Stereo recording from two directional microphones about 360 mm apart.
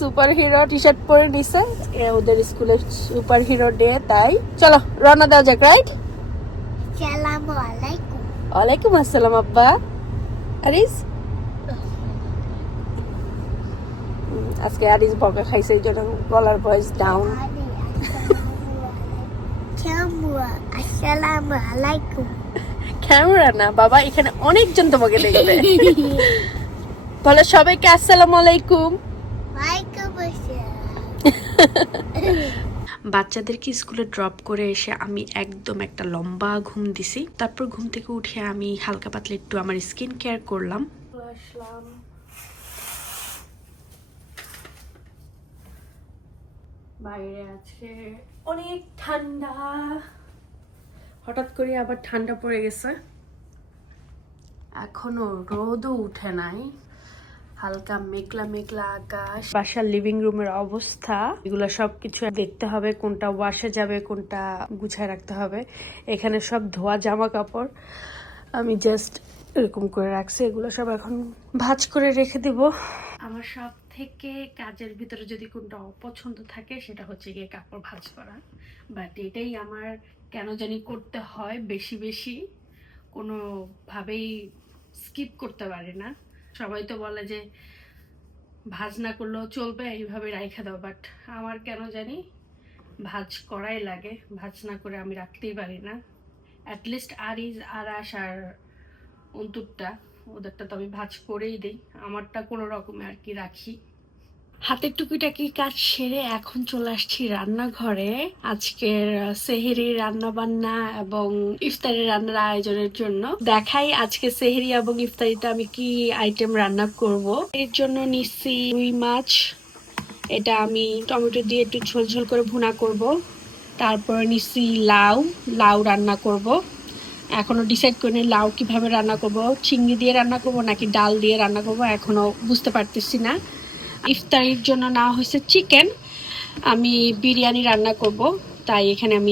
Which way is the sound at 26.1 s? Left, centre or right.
Centre.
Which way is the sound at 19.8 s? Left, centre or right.
Centre.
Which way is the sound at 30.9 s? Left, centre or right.
Centre.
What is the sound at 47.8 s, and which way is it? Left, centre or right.
A woman's voice, centre.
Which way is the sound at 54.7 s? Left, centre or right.
Centre.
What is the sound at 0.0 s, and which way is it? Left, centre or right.
A woman's voice, centre.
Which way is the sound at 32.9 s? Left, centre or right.
Centre.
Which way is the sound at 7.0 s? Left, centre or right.
Centre.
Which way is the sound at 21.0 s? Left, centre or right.
Centre.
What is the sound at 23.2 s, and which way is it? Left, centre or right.
Speech, centre.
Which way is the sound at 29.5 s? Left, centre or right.
Centre.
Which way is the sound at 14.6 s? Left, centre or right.
Centre.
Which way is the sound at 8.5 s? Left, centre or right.
Centre.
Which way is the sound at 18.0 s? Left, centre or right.
Centre.